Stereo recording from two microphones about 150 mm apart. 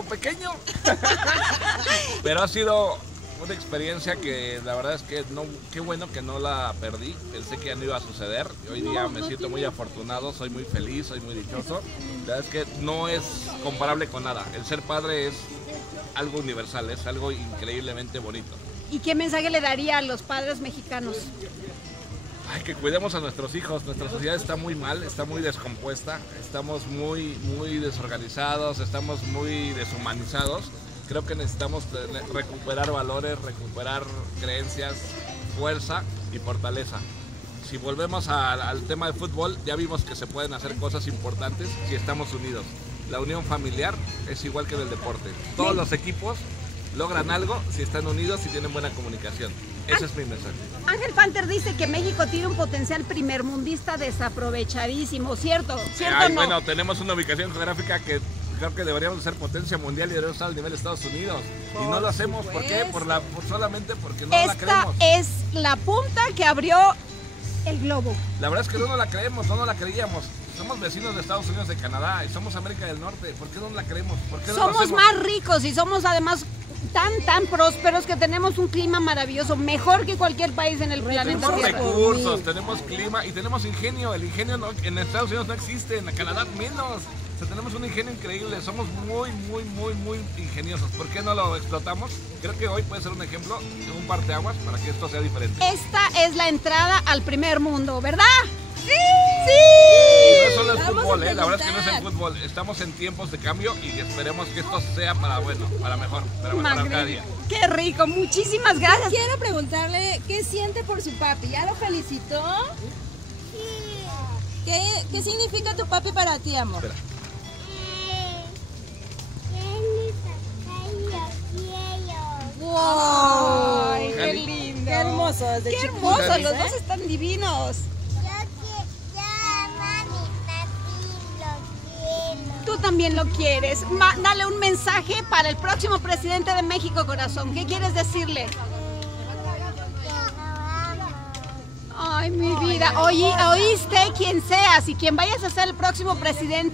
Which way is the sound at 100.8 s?
35° right (ahead or behind).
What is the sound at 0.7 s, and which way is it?
Speech, 40° right (ahead or behind).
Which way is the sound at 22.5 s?
5° right (ahead or behind).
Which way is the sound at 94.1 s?
5° right (ahead or behind).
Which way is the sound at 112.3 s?
50° right (ahead or behind).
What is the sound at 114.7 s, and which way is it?
Speech, 35° right (ahead or behind).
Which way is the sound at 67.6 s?
15° right (ahead or behind).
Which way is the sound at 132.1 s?
5° right (ahead or behind).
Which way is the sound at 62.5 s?
35° right (ahead or behind).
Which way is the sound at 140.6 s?
10° right (ahead or behind).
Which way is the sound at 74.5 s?
Centre (ahead or behind).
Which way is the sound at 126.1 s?
Centre (ahead or behind).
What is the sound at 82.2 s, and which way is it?
Speech, 10° right (ahead or behind).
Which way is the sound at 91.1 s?
5° right (ahead or behind).